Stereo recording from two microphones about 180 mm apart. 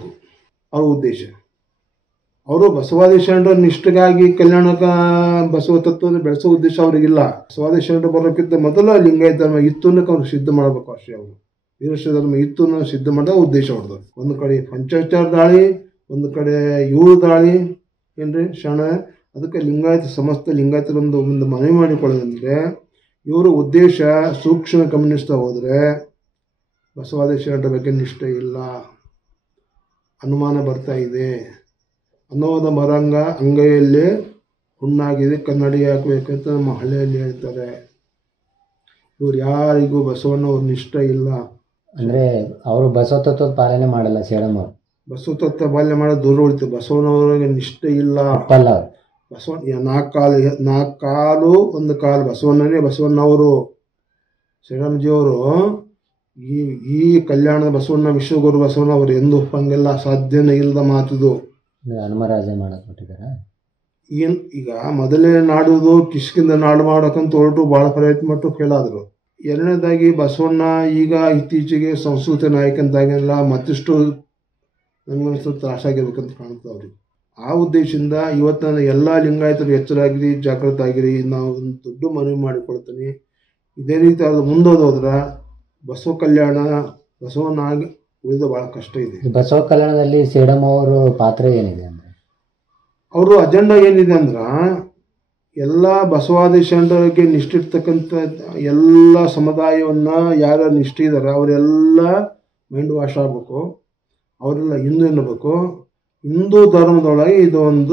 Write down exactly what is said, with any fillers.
ಅವ್ರ ಉದ್ದೇಶ. ಅವರು ಬಸವಾದಿ ಶರಣರ ನಿಷ್ಠೆಗಾಗಿ ಕಲ್ಯಾಣಕ ಬಸವ ತತ್ವವನ್ನು ಬೆಳೆಸೋ ಉದ್ದೇಶ ಅವ್ರಿಗಿಲ್ಲ. ಬಸವಾದಿ ಶರಣರು ಬರೋಕ್ಕಿಂತ ಮೊದಲ ಲಿಂಗಾಯತ ಧರ್ಮ ಇತ್ತು ಅನ್ನೋಕೆ ಅವ್ರಿಗೆ ಸಿದ್ಧ ಮಾಡಬೇಕು ಅಷ್ಟೇ. ಅವರು ವೀರಶೈವ ಧರ್ಮ ಇತ್ತು ಅನ್ನೋ ಸಿದ್ಧ ಮಾಡೋ ಉದ್ದೇಶ ಅವ್ರದ್ದು. ಒಂದು ಕಡೆ ಪಂಚಾಚಾರ ದಾಳಿ, ಒಂದು ಕಡೆ ಏಳು ದಾಳಿ ಏನ್ರಿ ಶರಣ. ಅದಕ್ಕೆ ಲಿಂಗಾಯತ ಸಮಸ್ತ ಲಿಂಗಾಯತರೊಂದು ಒಂದು ಮನವಿ ಮಾಡಿಕೊಳ್ಳೋದಂದ್ರೆ ಇವರ ಉದ್ದೇಶ ಸೂಕ್ಷ್ಮ ಗಮನಿಸ್ತಾ ಹೋದರೆ ಬಸವಾದಿ ಶರಣರ ಬಗ್ಗೆ ನಿಷ್ಠೆ ಇಲ್ಲ, ಅನುಮಾನ ಬರ್ತಾ ಇದೆ. ಅನ್ನೋದ ಮರಂಗ ಅಂಗೈಯಲ್ಲಿ ಹುಣ್ಣಾಗಿದೆ, ಕನ್ನಡಿ ಹಾಕಬೇಕಂತ ನಮ್ಮ ಹಳ್ಳಿಯಲ್ಲಿ ಹೇಳ್ತಾರೆ. ಇವ್ರು ಯಾರಿಗೂ ಬಸವಣ್ಣವ್ರ ನಿಷ್ಠ ಇಲ್ಲ. ಅಂದರೆ ಅವರು ಬಸವ ತತ್ವದ ಪಾಲನೆ ಮಾಡಲ್ಲ. ಸೇಡಮ್ಮ ಬಸವ ತತ್ವ ಪಾಲನೆ ಮಾಡೋದು ದೂರ ಉಳಿತು. ಬಸವಣ್ಣವ್ರಿಗೆ ನಿಷ್ಠೆ ಇಲ್ಲ. ಬಸವಣ್ಣ ನಾಲ್ಕು ಕಾಲು ನಾಲ್ಕು ಕಾಲು ಒಂದು ಕಾಲು ಬಸವಣ್ಣನೇ ಬಸವಣ್ಣವರು. ಸೇಡಮ್ಜಿಯವರು ಈ ಈ ಕಲ್ಯಾಣದ ಬಸವಣ್ಣ ವಿಶ್ವಗುರು ಬಸವಣ್ಣ ಅವರು ಎಂದು ಒಪ್ಪಂಗಿಲ್ಲ, ಸಾಧ್ಯನೇ ಇಲ್ಲದ ಮಾತಿದು. ಹನುಮರಾಜ ಮಾಡಕ್ ಕೊಟ್ಟಿದ್ದಾರೆ. ಏನು ಈಗ ಮೊದಲೇ ನಾಡುದು ಕಿಷ್ಕಿಂದ ನಾಡು ಮಾಡೋಕ್ಕಂತ ಹೊರಟು ಭಾಳ ಪ್ರಯತ್ನ ಮಟ್ಟು ಫೇಲ್ ಆದರು. ಎರಡನೇದಾಗಿ ಬಸವಣ್ಣ ಈಗ ಇತ್ತೀಚೆಗೆ ಸಂಸ್ಕೃತಿ ನಾಯಕಂತಾಗಿಲ್ಲ, ಮತ್ತಿಷ್ಟು ನಮಗನ್ನಿಸ್ತು ತ್ರಾಸಾಗಿರ್ಬೇಕಂತ ಕಾಣುತ್ತೆ ಅವ್ರಿಗೆ. ಆ ಉದ್ದೇಶದಿಂದ ಇವತ್ತಿನ ಎಲ್ಲ ಲಿಂಗಾಯತರು ಎಚ್ಚರಾಗಿರಿ, ಜಾಗೃತ ಆಗಿರಿ. ನಾವು ಒಂದು ದೊಡ್ಡ ಮನವಿ ಮಾಡಿಕೊಳ್ತೀನಿ. ಇದೇ ರೀತಿ ಅದು ಮುಂದೋದೋದ್ರೆ ಬಸವ ಕಲ್ಯಾಣ ಬಸವನಾಗಿ ಉಳಿದ ಭಾಳ ಕಷ್ಟ ಇದೆ. ಬಸವ ಕಲ್ಯಾಣದಲ್ಲಿ ಸೇಡಮ್ಮ ಅವರು ಪಾತ್ರ ಏನಿದೆ ಅಂದರೆ ಅವರು ಅಜೆಂಡಾ ಏನಿದೆ ಅಂದ್ರೆ ಎಲ್ಲ ಬಸವಾದಿ ಶರಣರಿಗೆ ನಿಷ್ಠಿರ್ತಕ್ಕಂಥ ಎಲ್ಲ ಸಮುದಾಯವನ್ನು ಯಾರು ನಿಷ್ಠೆ ಇದ್ದಾರೆ ಅವರೆಲ್ಲ ಮೈಂಡ್ ವಾಶ್ ಆಗಬೇಕು, ಅವರೆಲ್ಲ ಹಿಂದೂ ಎನ್ನಬೇಕು. ಹಿಂದೂ ಧರ್ಮದೊಳಗೆ ಇದು ಒಂದು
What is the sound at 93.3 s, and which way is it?
Speech, centre (ahead or behind).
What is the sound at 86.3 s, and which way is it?
Speech, 5° left (ahead or behind).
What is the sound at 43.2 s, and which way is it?
Speech, 25° right (ahead or behind).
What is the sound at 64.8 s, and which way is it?
Speech, 5° left (ahead or behind).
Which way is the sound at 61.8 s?
30° right (ahead or behind).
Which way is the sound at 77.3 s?
5° left (ahead or behind).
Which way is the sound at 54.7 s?
5° left (ahead or behind).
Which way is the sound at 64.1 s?
5° left (ahead or behind).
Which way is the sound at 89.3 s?
30° right (ahead or behind).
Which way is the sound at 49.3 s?
5° left (ahead or behind).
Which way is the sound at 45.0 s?
5° left (ahead or behind).